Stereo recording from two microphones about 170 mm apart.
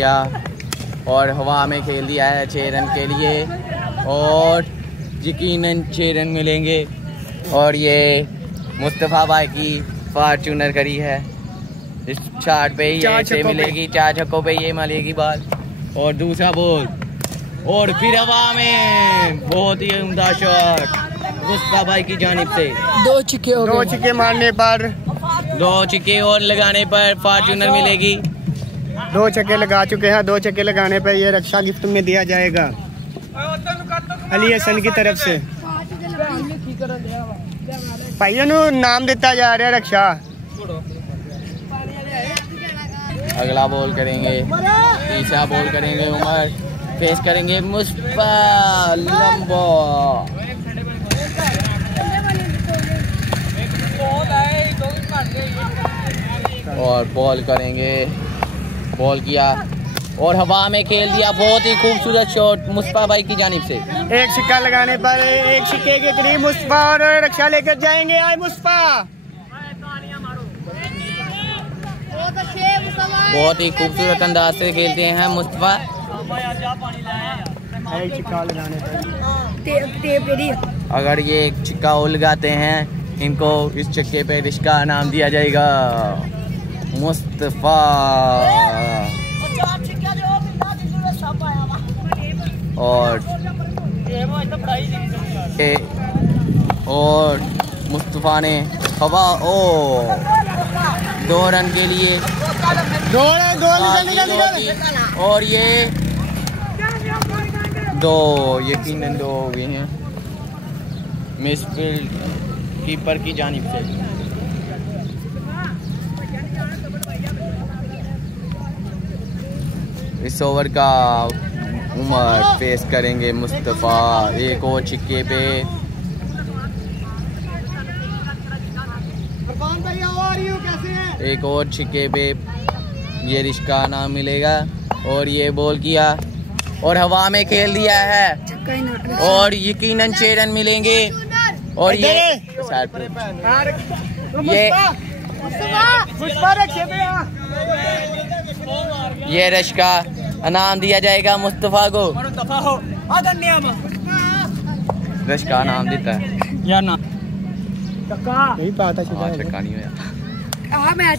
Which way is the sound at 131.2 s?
25° left (ahead or behind).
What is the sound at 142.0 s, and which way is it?
Speech, 45° right (ahead or behind).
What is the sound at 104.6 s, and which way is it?
Speech, 65° left (ahead or behind).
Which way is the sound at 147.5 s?
40° left (ahead or behind).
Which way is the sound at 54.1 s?
30° left (ahead or behind).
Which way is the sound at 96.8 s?
25° left (ahead or behind).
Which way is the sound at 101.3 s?
20° left (ahead or behind).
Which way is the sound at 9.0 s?
20° right (ahead or behind).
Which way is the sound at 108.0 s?
20° left (ahead or behind).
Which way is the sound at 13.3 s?
10° right (ahead or behind).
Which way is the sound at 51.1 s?
65° left (ahead or behind).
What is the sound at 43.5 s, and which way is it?
Speech, 25° left (ahead or behind).